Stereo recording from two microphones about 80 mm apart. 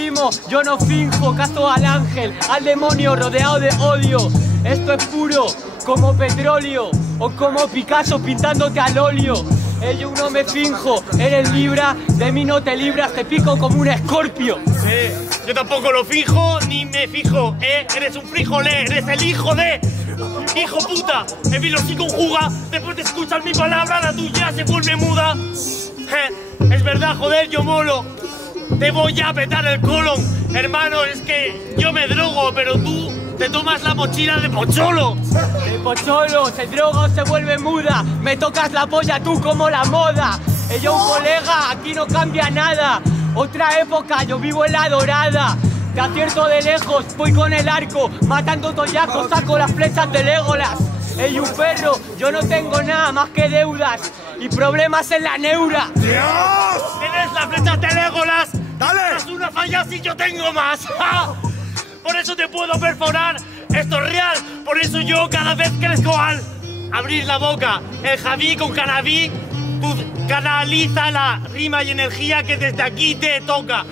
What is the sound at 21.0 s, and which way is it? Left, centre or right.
Speech, centre.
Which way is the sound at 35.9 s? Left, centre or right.
Right.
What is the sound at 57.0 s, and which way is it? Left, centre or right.
Music, centre.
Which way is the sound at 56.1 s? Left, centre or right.
Left.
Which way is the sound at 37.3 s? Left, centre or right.
Centre.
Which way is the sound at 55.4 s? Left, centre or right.
Centre.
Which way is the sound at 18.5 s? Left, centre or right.
Centre.